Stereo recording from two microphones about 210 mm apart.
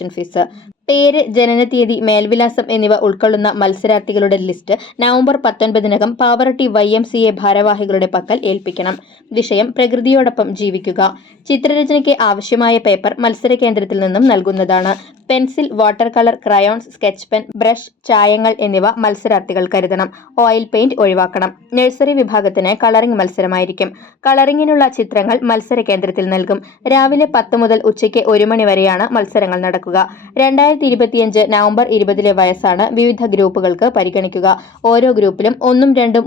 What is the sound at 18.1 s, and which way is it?
A woman's voice, 20° left (ahead or behind).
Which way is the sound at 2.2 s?
20° left (ahead or behind).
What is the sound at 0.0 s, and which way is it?
Speech, 20° left (ahead or behind).